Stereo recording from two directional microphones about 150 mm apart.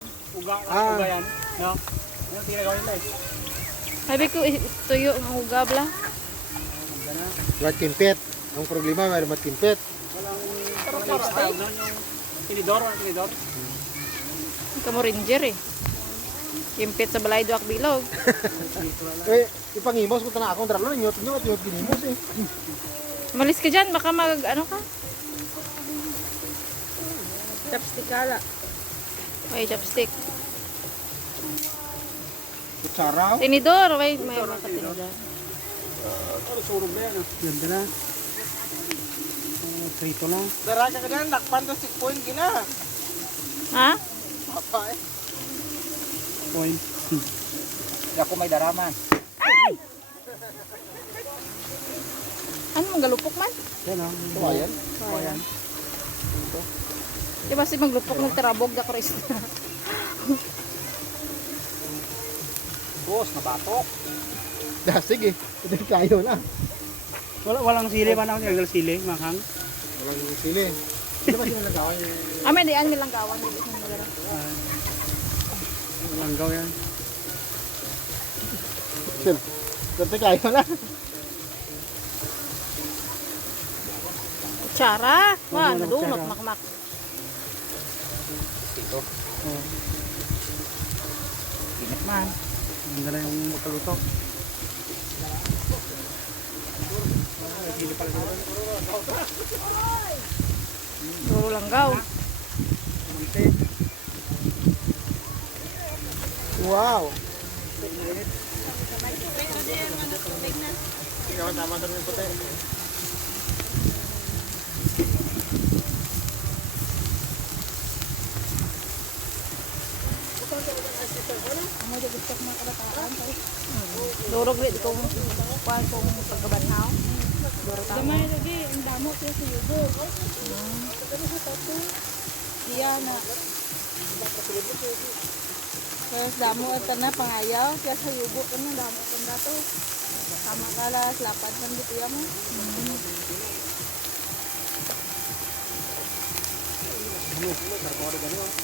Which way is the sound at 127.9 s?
40° left (ahead or behind).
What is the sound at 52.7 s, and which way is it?
Snake, 25° left (ahead or behind).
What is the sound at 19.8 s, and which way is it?
Speech, centre (ahead or behind).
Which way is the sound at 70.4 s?
25° left (ahead or behind).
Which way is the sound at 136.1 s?
25° left (ahead or behind).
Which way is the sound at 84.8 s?
15° left (ahead or behind).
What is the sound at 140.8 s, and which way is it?
Speech, 25° left (ahead or behind).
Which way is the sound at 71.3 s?
5° right (ahead or behind).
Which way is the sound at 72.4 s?
15° left (ahead or behind).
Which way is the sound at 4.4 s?
Centre (ahead or behind).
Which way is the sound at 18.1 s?
10° right (ahead or behind).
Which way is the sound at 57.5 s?
20° left (ahead or behind).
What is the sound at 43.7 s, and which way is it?
Speech, 15° left (ahead or behind).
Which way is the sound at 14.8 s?
Centre (ahead or behind).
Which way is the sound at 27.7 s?
20° left (ahead or behind).